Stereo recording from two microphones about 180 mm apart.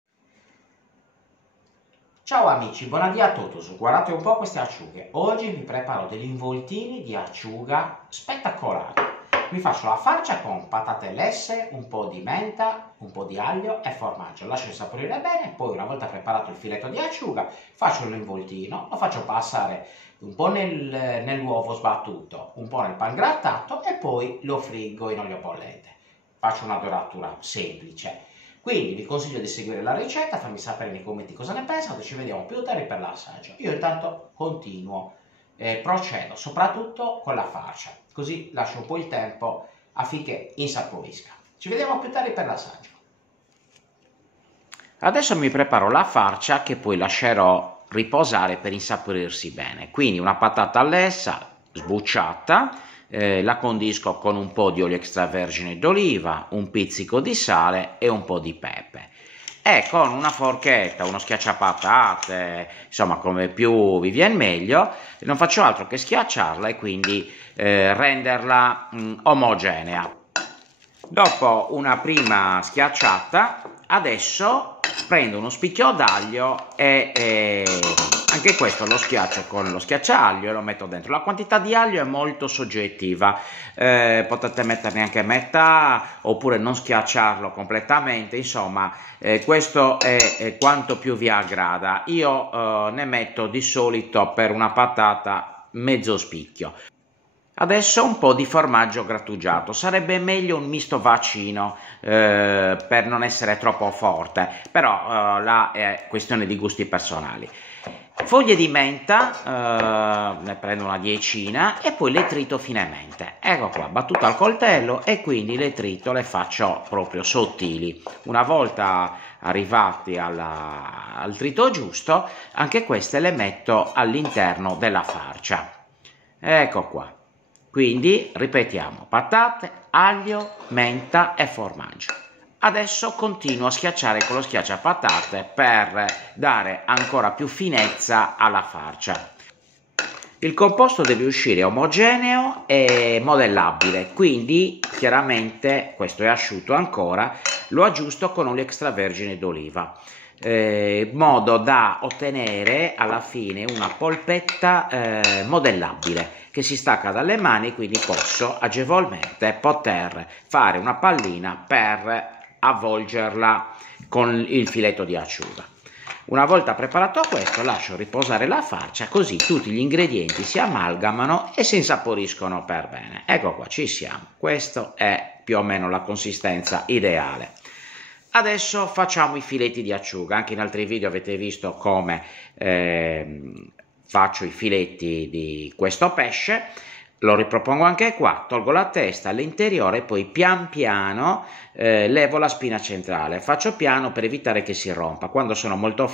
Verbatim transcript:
Ciao amici, buonadì a tutti, guardate un po' queste acciughe. Oggi vi preparo degli involtini di acciuga spettacolari. Mi faccio la farcia con patate lesse, un po' di menta, un po' di aglio e formaggio. Lascio insaporire bene, poi una volta preparato il filetto di acciuga faccio l'involtino, lo faccio passare un po' nel, nell'uovo sbattuto, un po' nel pangrattato e poi lo friggo in olio bollente. Faccio una doratura semplice. Quindi vi consiglio di seguire la ricetta, farmi sapere nei commenti cosa ne pensate, ci vediamo più tardi per l'assaggio. Io intanto continuo, eh, procedo soprattutto con la farcia, così lascio un po' il tempo affinché insaporisca. Ci vediamo più tardi per l'assaggio. Adesso mi preparo la farcia che poi lascerò riposare per insaporirsi bene. Quindi una patata lessa sbucciata, Eh, la condisco con un po' di olio extravergine d'oliva, un pizzico di sale e un po' di pepe e con una forchetta, uno schiacciapatate, insomma come più vi viene meglio, non faccio altro che schiacciarla e quindi eh, renderla mh, omogenea. Dopo una prima schiacciata adesso prendo uno spicchio d'aglio e eh, anche questo lo schiaccio con lo schiacciaglio e lo metto dentro. La quantità di aglio è molto soggettiva, eh, potete metterne anche metà oppure non schiacciarlo completamente, insomma eh, questo è, è quanto più vi aggrada. Io eh, ne metto di solito per una patata mezzo spicchio. Adesso un po' di formaggio grattugiato, sarebbe meglio un misto vaccino eh, per non essere troppo forte, però eh, là è questione di gusti personali. Foglie di menta, eh, ne prendo una decina e poi le trito finemente. Ecco qua, battuto al coltello e quindi le trito, le faccio proprio sottili. Una volta arrivati alla, al trito giusto, anche queste le metto all'interno della farcia. Ecco qua. Quindi ripetiamo, patate, aglio, menta e formaggio. Adesso continuo a schiacciare con lo schiacciapatate per dare ancora più finezza alla farcia. Il composto deve uscire omogeneo e modellabile, quindi chiaramente questo è asciutto ancora, lo aggiusto con olio extravergine d'oliva. Eh, in modo da ottenere alla fine una polpetta eh, modellabile che si stacca dalle mani, quindi posso agevolmente poter fare una pallina per avvolgerla con il filetto di acciuga. Una volta preparato questo lascio riposare la farcia, così tutti gli ingredienti si amalgamano e si insaporiscono per bene. Ecco qua, ci siamo, questo è più o meno la consistenza ideale. Adesso facciamo i filetti di acciuga. Anche in altri video avete visto come eh, faccio i filetti di questo pesce. Lo ripropongo anche qua, tolgo la testa, l'interiore e poi pian piano eh, levo la spina centrale. Faccio piano per evitare che si rompa. Quando sono molto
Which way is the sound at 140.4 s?
5° left (ahead or behind).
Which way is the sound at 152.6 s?
10° left (ahead or behind).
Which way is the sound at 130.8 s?
10° left (ahead or behind).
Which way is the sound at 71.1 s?
10° left (ahead or behind).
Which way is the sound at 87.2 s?
15° left (ahead or behind).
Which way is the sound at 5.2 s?
20° left (ahead or behind).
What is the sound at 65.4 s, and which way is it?
Speech, 5° left (ahead or behind).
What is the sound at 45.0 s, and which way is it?
Speech, 5° left (ahead or behind).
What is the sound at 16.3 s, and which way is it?
Speech, 20° left (ahead or behind).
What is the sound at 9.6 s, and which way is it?
Speech, 15° left (ahead or behind).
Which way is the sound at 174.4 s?
5° left (ahead or behind).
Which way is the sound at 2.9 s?
15° left (ahead or behind).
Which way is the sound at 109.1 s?
10° left (ahead or behind).